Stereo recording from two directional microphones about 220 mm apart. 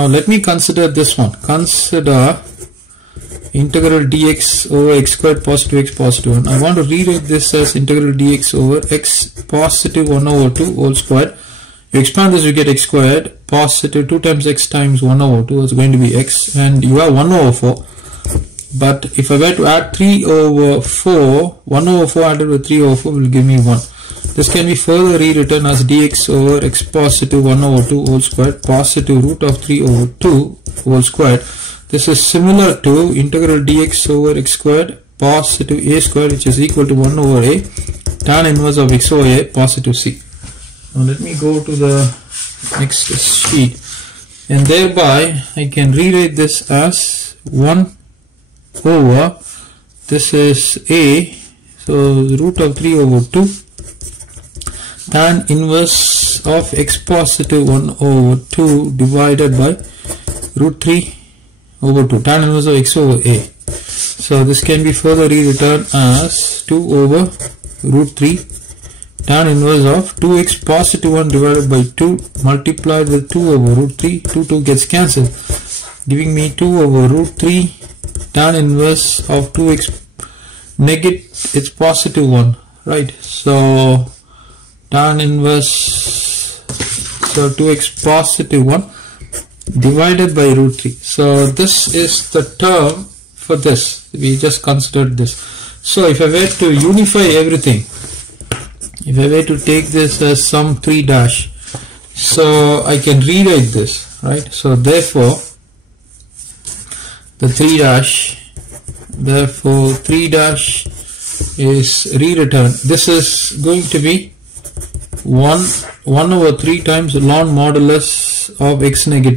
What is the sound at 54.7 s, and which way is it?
Speech, 30° right (ahead or behind).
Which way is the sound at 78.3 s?
30° right (ahead or behind).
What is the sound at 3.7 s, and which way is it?
Speech, 30° right (ahead or behind).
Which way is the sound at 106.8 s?
30° right (ahead or behind).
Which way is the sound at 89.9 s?
35° right (ahead or behind).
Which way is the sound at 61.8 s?
30° right (ahead or behind).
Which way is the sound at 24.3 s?
30° right (ahead or behind).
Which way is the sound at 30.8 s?
30° right (ahead or behind).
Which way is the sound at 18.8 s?
30° right (ahead or behind).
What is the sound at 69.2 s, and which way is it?
Speech, 30° right (ahead or behind).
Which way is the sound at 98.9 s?
30° right (ahead or behind).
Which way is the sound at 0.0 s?
30° right (ahead or behind).